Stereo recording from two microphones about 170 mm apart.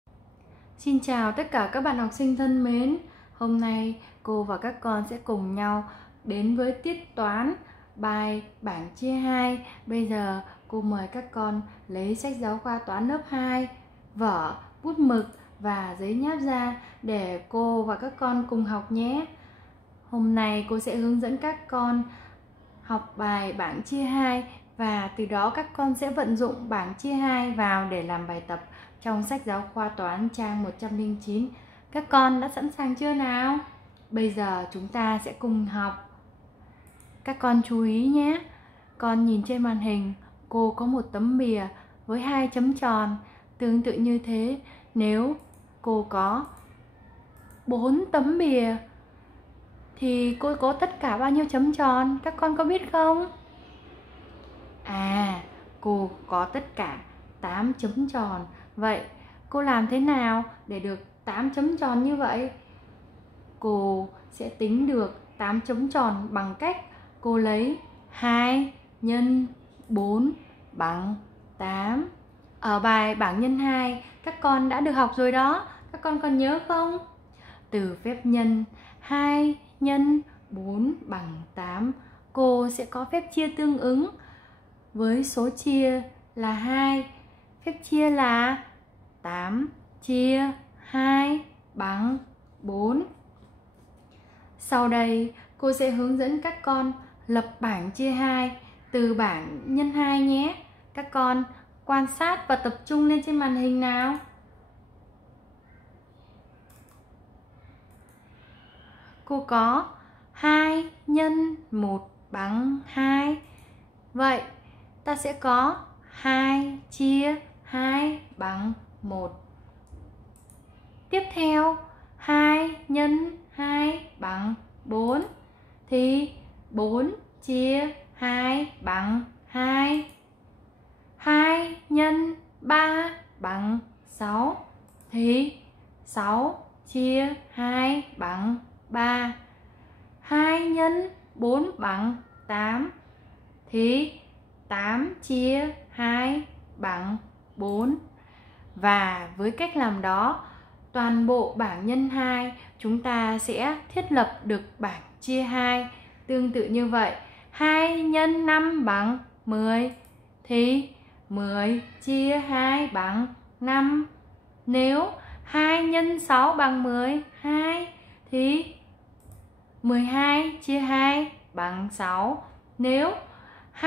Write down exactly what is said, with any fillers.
Xin chào tất cả các bạn học sinh thân mến. Hôm nay cô và các con sẽ cùng nhau đến với tiết toán bài bảng chia hai. Bây giờ cô mời các con lấy sách giáo khoa toán lớp hai, vở, bút mực và giấy nháp ra để cô và các con cùng học nhé. Hôm nay cô sẽ hướng dẫn các con học bài bảng chia hai và từ đó các con sẽ vận dụng bảng chia hai vào để làm bài tập trong sách giáo khoa toán trang một trăm lẻ chín. Các con đã sẵn sàng chưa nào? Bây giờ chúng ta sẽ cùng học. Các con chú ý nhé. Con nhìn trên màn hình, cô có một tấm bìa với hai chấm tròn. Tương tự như thế, nếu cô có bốn tấm bìa thì cô có tất cả bao nhiêu chấm tròn? Các con có biết không? À, cô có tất cả tám chấm tròn. Vậy cô làm thế nào để được tám chấm tròn như vậy? Cô sẽ tính được tám chấm tròn bằng cách cô lấy hai nhân bốn bằng tám. Ở bài bảng nhân hai các con đã được học rồi đó. Các con còn nhớ không? Từ phép nhân hai nhân bốn bằng tám, cô sẽ có phép chia tương ứng với số chia là hai. Phép chia là tám chia hai bằng bốn. Sau đây cô sẽ hướng dẫn các con lập bảng chia hai từ bảng nhân hai nhé. Các con quan sát và tập trung lên trên màn hình nào. Cô có hai nhân một bằng hai. Vậy ta sẽ có hai chia hai bằng một. Tiếp theo, hai nhân hai bằng bốn. Thì bốn chia hai bằng hai. hai nhân ba bằng sáu. Thì sáu chia hai bằng ba. hai nhân bốn bằng tám. Thì tám chia hai bằng bốn. Và với cách làm đó, toàn bộ bảng nhân hai chúng ta sẽ thiết lập được bảng chia hai. Tương tự như vậy, hai nhân năm bằng mười. Thì mười chia hai bằng năm. Nếu hai nhân sáu bằng mười hai thì mười hai chia hai bằng sáu. Nếu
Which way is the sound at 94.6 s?
10° left (ahead or behind).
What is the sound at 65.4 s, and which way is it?
A woman's voice, 15° left (ahead or behind).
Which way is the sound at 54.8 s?
15° left (ahead or behind).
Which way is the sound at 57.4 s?
15° left (ahead or behind).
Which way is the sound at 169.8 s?
10° left (ahead or behind).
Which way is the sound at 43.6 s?
5° left (ahead or behind).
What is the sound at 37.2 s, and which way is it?
A woman's voice, 10° left (ahead or behind).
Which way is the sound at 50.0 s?
10° left (ahead or behind).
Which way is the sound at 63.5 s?
10° left (ahead or behind).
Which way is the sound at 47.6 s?
10° left (ahead or behind).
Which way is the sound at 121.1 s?
10° left (ahead or behind).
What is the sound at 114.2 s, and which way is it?
A woman's voice, 5° left (ahead or behind).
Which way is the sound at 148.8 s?
5° left (ahead or behind).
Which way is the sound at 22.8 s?
15° left (ahead or behind).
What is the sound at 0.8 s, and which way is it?
A woman's voice, 5° left (ahead or behind).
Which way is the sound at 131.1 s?
15° left (ahead or behind).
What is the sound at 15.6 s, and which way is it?
A woman's voice, 20° left (ahead or behind).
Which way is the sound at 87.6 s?
10° left (ahead or behind).